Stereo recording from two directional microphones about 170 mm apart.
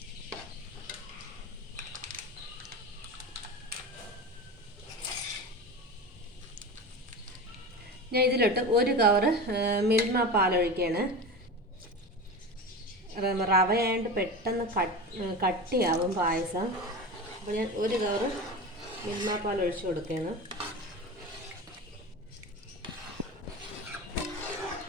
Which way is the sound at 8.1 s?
70° right (ahead or behind).